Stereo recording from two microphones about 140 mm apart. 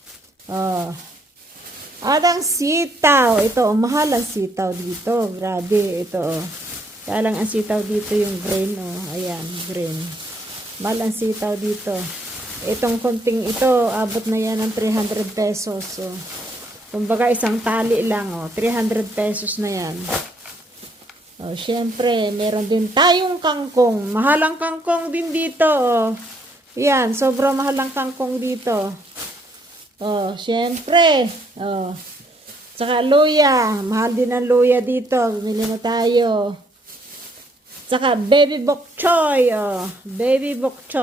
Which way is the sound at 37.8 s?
35° right (ahead or behind).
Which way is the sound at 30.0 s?
35° right (ahead or behind).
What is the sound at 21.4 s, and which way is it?
A woman's voice, 40° right (ahead or behind).